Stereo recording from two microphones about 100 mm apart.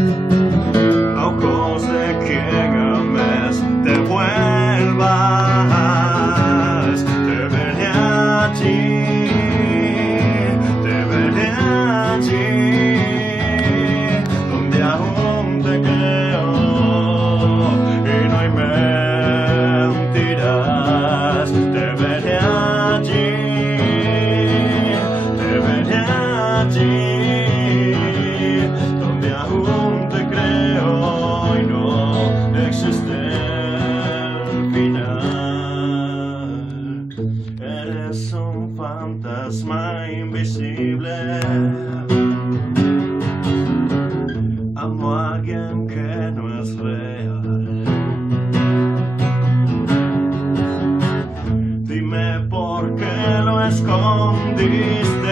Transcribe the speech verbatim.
ojos de quien ames, te vuelvas, te veré allí, te veré allí, donde aún te creo y no hay mentiras, te veré allí, te veré allí, donde aún te creo y no existe el final. Eres un fantasma invisible, amo a alguien que no es real. Dime por qué lo escondiste.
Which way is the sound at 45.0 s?
10° left (ahead or behind).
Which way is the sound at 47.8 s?
20° left (ahead or behind).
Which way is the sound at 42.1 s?
20° left (ahead or behind).